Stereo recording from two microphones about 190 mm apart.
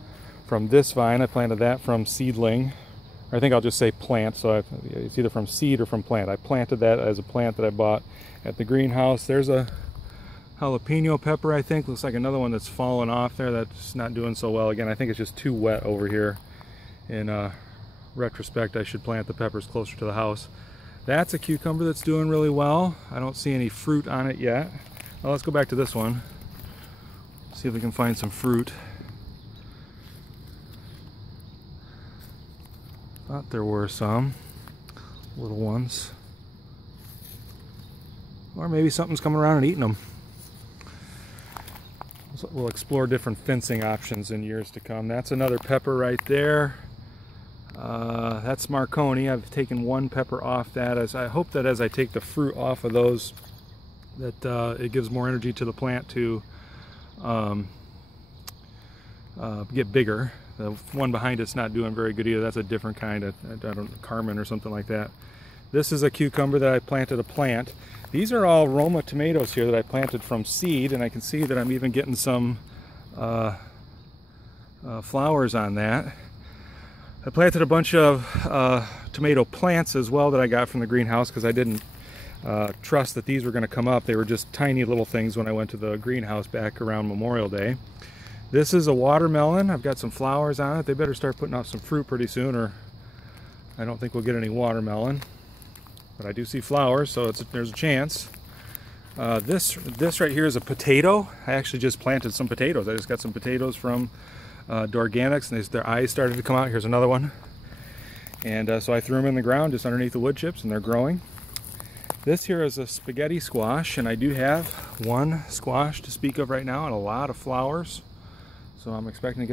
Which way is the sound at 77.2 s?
5° left (ahead or behind).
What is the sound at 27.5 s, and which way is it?
Speech, 10° right (ahead or behind).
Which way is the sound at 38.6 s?
15° right (ahead or behind).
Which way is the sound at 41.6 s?
Centre (ahead or behind).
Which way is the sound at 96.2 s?
Centre (ahead or behind).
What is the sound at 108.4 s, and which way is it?
Speech, centre (ahead or behind).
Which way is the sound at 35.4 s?
5° right (ahead or behind).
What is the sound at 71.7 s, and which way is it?
Speech, centre (ahead or behind).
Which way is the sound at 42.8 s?
5° right (ahead or behind).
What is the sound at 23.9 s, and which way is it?
Speech, centre (ahead or behind).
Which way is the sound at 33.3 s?
5° right (ahead or behind).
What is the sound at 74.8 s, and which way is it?
Speech, 5° left (ahead or behind).